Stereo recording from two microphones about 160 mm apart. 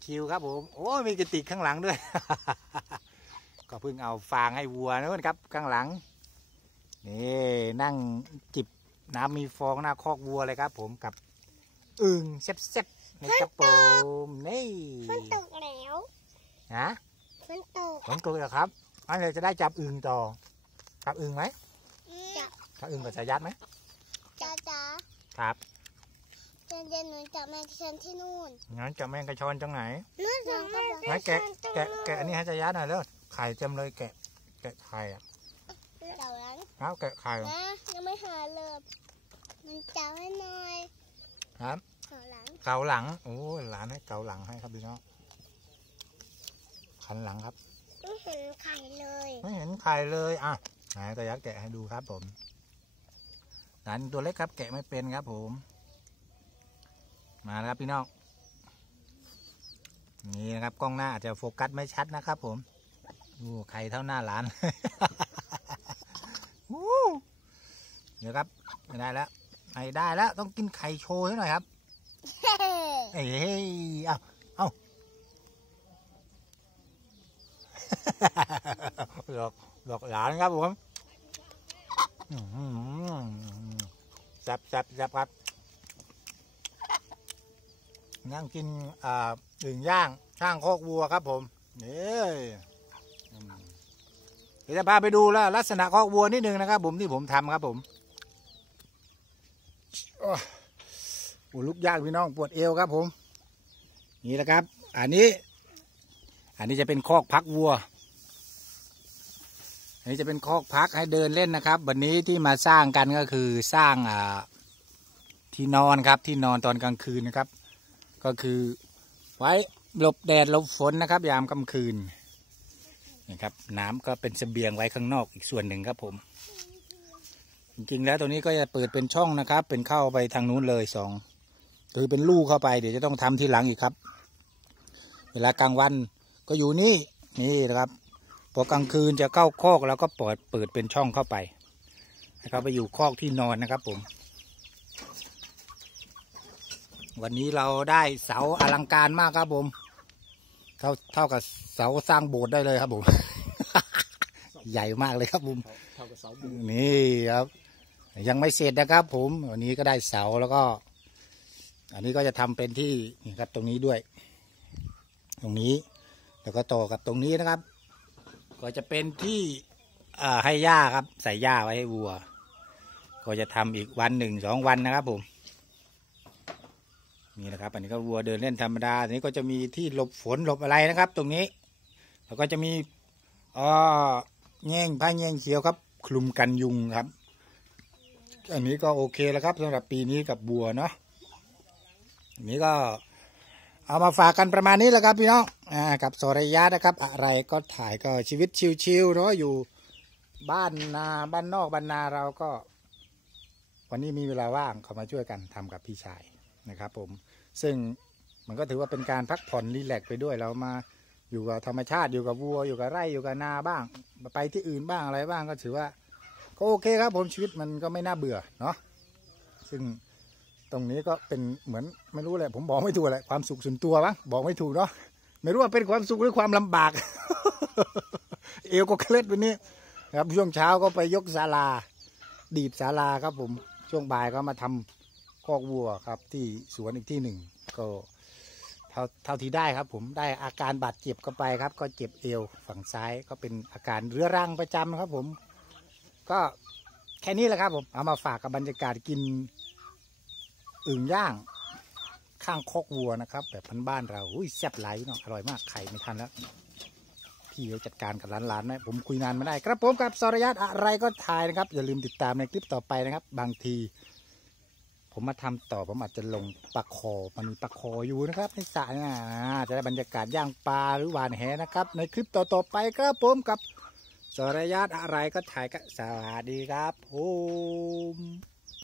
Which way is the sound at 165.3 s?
20° left (ahead or behind).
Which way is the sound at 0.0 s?
5° right (ahead or behind).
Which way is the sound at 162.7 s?
30° left (ahead or behind).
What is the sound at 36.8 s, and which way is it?
Speech, 15° right (ahead or behind).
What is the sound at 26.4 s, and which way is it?
Child singing, 35° left (ahead or behind).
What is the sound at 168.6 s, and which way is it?
Speech, 10° left (ahead or behind).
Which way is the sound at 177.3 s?
10° right (ahead or behind).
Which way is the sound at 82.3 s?
5° right (ahead or behind).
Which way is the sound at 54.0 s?
10° right (ahead or behind).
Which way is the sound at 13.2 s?
40° right (ahead or behind).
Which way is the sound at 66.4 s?
15° right (ahead or behind).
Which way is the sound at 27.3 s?
35° left (ahead or behind).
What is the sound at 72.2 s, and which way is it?
Speech, 15° left (ahead or behind).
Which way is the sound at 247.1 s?
5° right (ahead or behind).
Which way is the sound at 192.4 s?
10° right (ahead or behind).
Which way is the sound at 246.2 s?
10° right (ahead or behind).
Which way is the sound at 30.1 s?
45° right (ahead or behind).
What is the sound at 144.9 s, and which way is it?
Chicken, 70° right (ahead or behind).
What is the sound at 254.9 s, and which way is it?
Speech, 25° right (ahead or behind).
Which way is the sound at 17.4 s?
45° right (ahead or behind).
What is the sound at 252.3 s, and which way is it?
Speech, 10° right (ahead or behind).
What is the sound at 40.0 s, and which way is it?
A child's voice, 40° left (ahead or behind).